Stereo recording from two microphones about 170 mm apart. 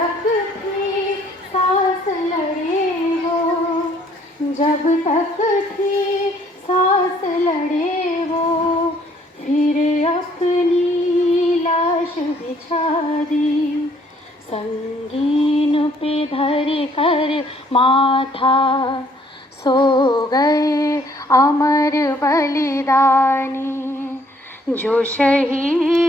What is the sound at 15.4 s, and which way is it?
Music, 35° left (ahead or behind).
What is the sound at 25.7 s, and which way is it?
Humming, centre (ahead or behind).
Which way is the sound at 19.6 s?
25° left (ahead or behind).